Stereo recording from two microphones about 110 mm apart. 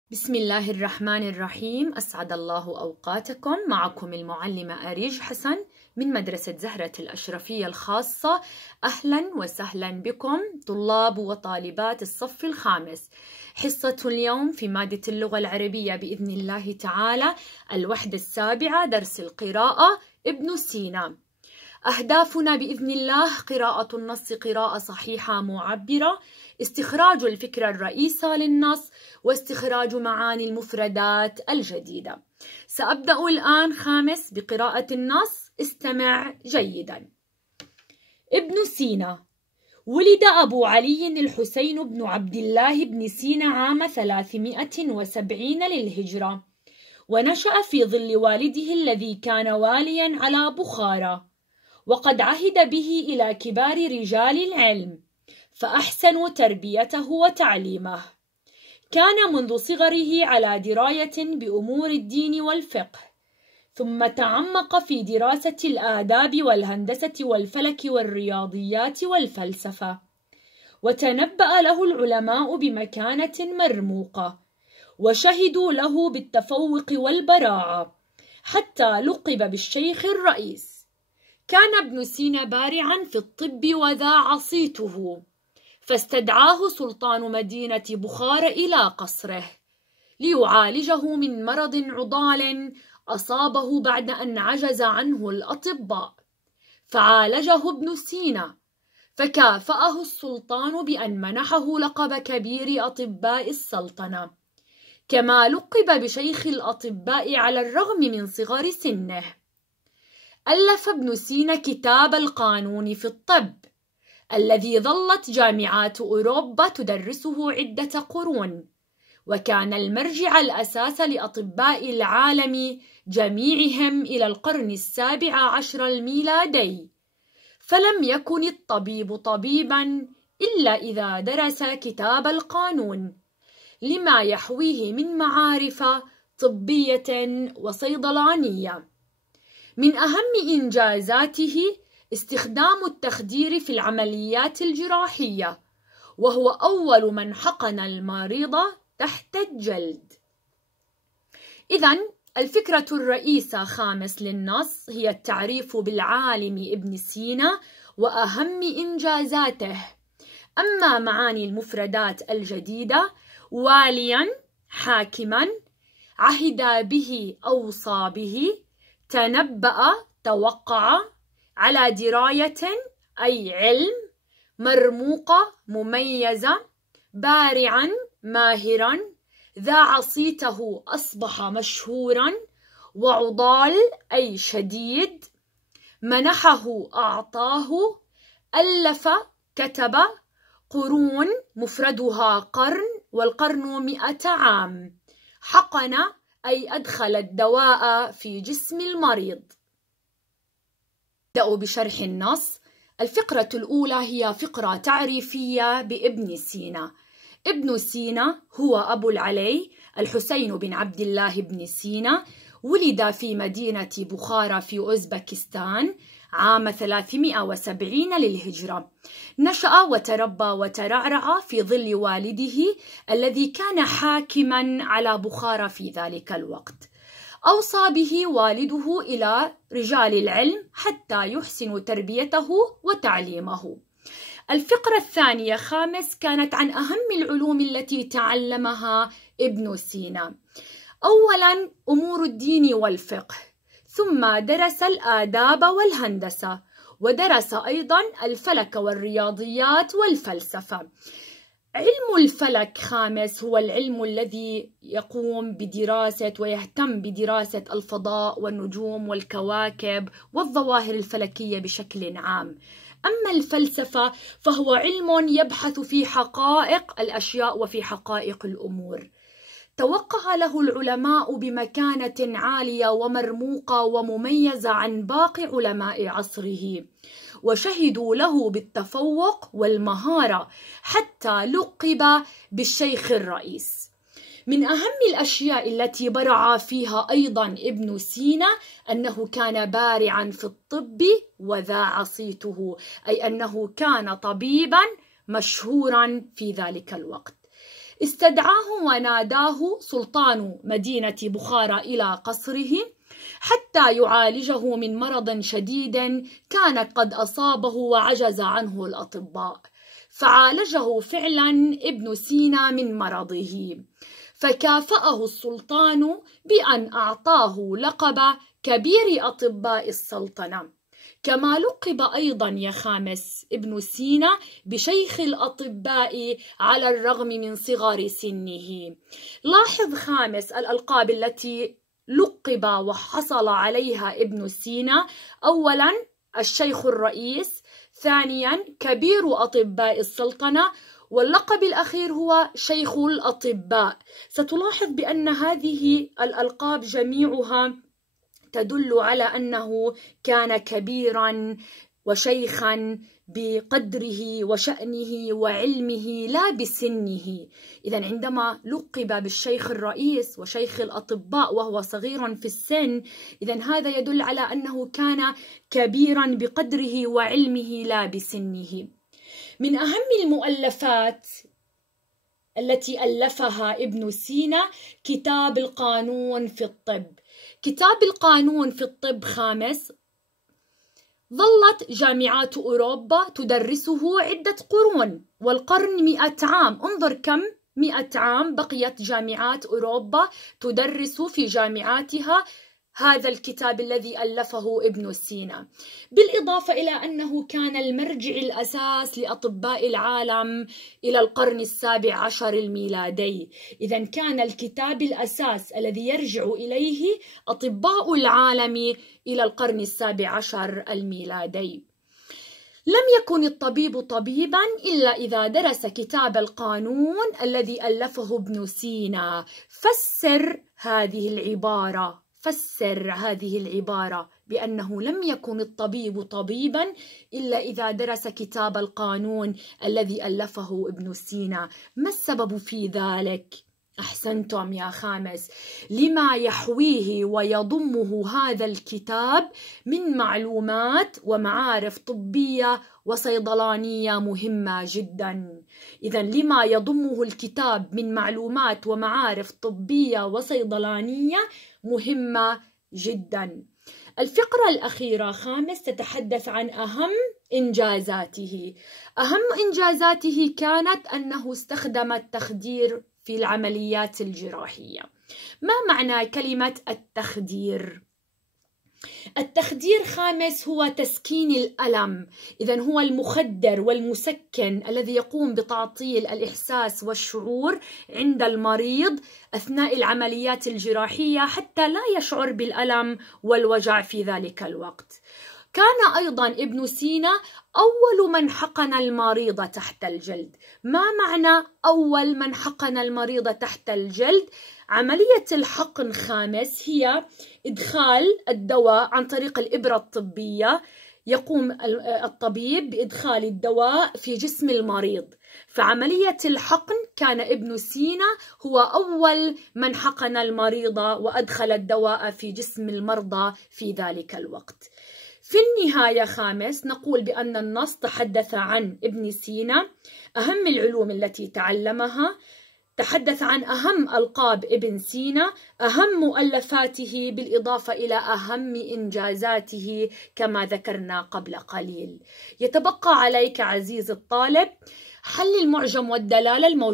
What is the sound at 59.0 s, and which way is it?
Speech, 60° right (ahead or behind).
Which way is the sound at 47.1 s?
55° right (ahead or behind).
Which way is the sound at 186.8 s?
30° right (ahead or behind).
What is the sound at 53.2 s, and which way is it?
Speech, 60° right (ahead or behind).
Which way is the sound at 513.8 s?
30° right (ahead or behind).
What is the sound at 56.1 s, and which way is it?
Speech, 55° right (ahead or behind).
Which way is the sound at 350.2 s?
30° right (ahead or behind).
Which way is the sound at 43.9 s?
90° right.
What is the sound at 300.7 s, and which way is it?
A woman's voice, 70° right (ahead or behind).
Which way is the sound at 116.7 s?
40° right (ahead or behind).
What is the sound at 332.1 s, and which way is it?
Speech, 35° right (ahead or behind).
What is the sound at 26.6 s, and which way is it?
A woman's voice, 25° right (ahead or behind).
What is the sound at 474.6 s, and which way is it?
A woman's voice, 35° right (ahead or behind).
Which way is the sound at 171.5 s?
25° right (ahead or behind).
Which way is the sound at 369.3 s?
45° right (ahead or behind).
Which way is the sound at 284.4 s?
45° right (ahead or behind).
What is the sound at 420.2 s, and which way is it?
A woman's voice, 30° right (ahead or behind).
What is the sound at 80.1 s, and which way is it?
A woman's voice, 40° right (ahead or behind).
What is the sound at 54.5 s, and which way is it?
Speech, 50° right (ahead or behind).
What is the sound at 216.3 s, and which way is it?
Speech, 25° right (ahead or behind).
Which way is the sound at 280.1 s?
25° right (ahead or behind).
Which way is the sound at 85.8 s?
60° right (ahead or behind).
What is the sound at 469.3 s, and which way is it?
A woman's voice, 70° right (ahead or behind).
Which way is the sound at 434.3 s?
30° right (ahead or behind).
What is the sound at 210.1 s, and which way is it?
Speech, 25° right (ahead or behind).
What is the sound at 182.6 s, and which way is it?
A woman's voice, 30° right (ahead or behind).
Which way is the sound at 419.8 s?
30° right (ahead or behind).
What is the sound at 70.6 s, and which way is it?
A woman's voice, 55° right (ahead or behind).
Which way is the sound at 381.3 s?
45° right (ahead or behind).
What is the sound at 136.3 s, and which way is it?
Speech, 50° right (ahead or behind).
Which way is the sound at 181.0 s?
55° right (ahead or behind).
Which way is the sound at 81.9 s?
55° right (ahead or behind).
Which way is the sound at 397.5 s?
90° right.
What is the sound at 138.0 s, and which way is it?
Speech, 35° right (ahead or behind).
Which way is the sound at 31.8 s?
20° right (ahead or behind).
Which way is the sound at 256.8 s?
40° right (ahead or behind).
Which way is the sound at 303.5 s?
30° right (ahead or behind).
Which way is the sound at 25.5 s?
45° right (ahead or behind).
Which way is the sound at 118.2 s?
30° right (ahead or behind).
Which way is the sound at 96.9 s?
45° right (ahead or behind).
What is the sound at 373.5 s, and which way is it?
A woman's voice, 65° right (ahead or behind).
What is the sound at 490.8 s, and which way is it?
A woman's voice, 25° right (ahead or behind).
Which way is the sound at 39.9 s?
80° right.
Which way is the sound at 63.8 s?
55° right (ahead or behind).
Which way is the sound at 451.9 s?
40° right (ahead or behind).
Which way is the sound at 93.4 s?
45° right (ahead or behind).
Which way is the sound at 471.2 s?
35° right (ahead or behind).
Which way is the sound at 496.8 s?
55° right (ahead or behind).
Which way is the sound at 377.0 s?
40° right (ahead or behind).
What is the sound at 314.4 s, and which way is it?
Speech, 35° right (ahead or behind).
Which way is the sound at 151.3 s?
25° right (ahead or behind).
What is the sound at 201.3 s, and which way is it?
A woman's voice, 30° right (ahead or behind).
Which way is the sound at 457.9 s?
45° right (ahead or behind).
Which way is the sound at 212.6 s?
30° right (ahead or behind).